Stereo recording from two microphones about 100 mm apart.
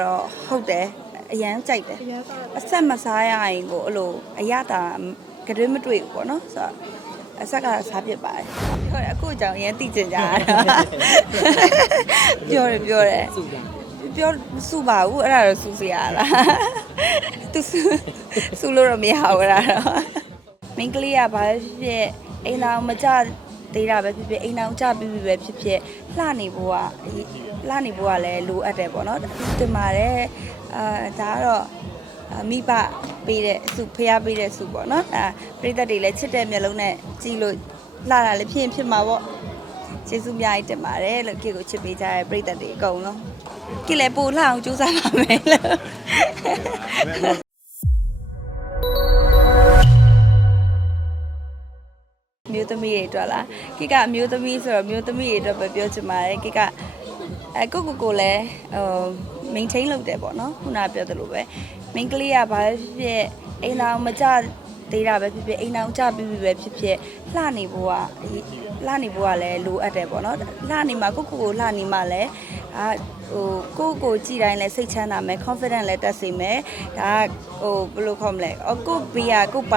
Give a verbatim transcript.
ဟုတ်တယ်အရန်ကြိုက်တယ်အဆက်မစားရရင်ကိုအဲ့လိုအရသာကတွင်းမတွေ့ဘူးပေါ့နော်ဆိုတော့အဆက်ကစားဖြစ်ပါတယ်ဟုတ်တယ်အခုကြောင့်အရင်သိကျင်ကြတာပြောတယ်ပြောတယ်ပြောစုပါဘူးအဲ့ဒါတော့စုစရာလားသူစုလို့တော့မရဘူးအဲ့ဒါတော့မိန်းကလေးကဘာဖြစ်အိမ်တော်မကြသေးတာပဲဖြစ်ဖြစ်အိမ်တော်ကြပြီးပြီပဲဖြစ်ဖြစ်လှနေဖို့ကလှနေဖို့ကလည်းလိုအပ်တယ်ပေါ့နော်တင်ပါတယ်အာဒါကတော့မိဘပေးတဲ့စုဖျားပေးတဲ့စုပေါ့နော်အဲပရိသတ်တွေလည်းချစ်တဲ့မျက်လုံးနဲ့ကြည့်လို့လှတာလည်းဖြစ်ရင်ဖြစ်မှာပေါ့ကျေးဇူးများကြီးတင်ပါတယ်လို့ကိကိုချစ်ပေးကြတဲ့ပရိသတ်တွေအကုန်လုံးကိလည်းပို့လှအောင်ကြိုးစားပါမယ်လို့မျိုးသမီးတွေအတွက်လားကိကအမျိုးသမီးဆိုတော့မျိုးသမီးတွေအတွက်ပဲပြောချင်ပါတယ်ကိကအဲကိုကိုကိုလည်းဟို maintain လုပ်တယ်ပေါ့နော်ခုနပြောသလိုပဲမိန်းကလေးကဘာဖြစ်အိမ်တော်မကြသေးတာပဲဖြစ်ဖြစ်အိမ်တော်ကြပြီးပြီပဲဖြစ်ဖြစ်လှနေဖို့ကလှနေဖို့ကလည်းလိုအပ်တယ်ပေါ့နော်လှနေမှာကိုကိုကိုလှနေမှာလည်းအာဟိုကိုကိုကြည်တိုင်းလည်းစိတ်ချမ်းသာမယ် confident လည်းတက်စေမယ်ဒါဟိုဘယ်လိုခေါ်မလဲကိုဘေးကကို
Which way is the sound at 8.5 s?
Centre (ahead or behind).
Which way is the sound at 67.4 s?
25° right (ahead or behind).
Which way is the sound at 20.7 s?
10° right (ahead or behind).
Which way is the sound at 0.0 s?
25° right (ahead or behind).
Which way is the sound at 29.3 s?
Centre (ahead or behind).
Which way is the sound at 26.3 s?
25° right (ahead or behind).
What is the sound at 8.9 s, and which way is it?
A woman's voice, 25° right (ahead or behind).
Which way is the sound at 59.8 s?
25° right (ahead or behind).